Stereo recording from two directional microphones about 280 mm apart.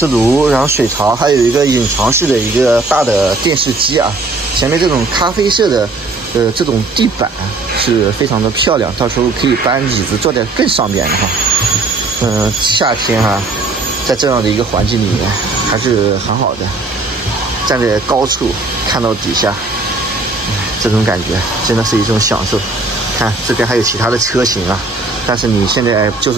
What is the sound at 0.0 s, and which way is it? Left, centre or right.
Speech, centre.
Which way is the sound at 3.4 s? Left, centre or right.
Centre.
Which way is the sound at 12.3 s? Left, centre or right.
Centre.